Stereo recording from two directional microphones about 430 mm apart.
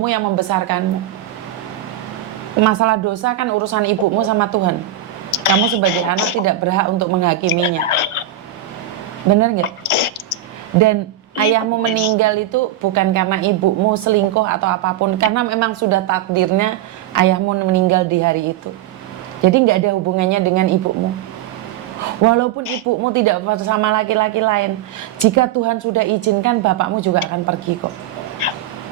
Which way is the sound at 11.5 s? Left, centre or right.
Right.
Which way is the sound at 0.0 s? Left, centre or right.
Right.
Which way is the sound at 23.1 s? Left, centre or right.
Right.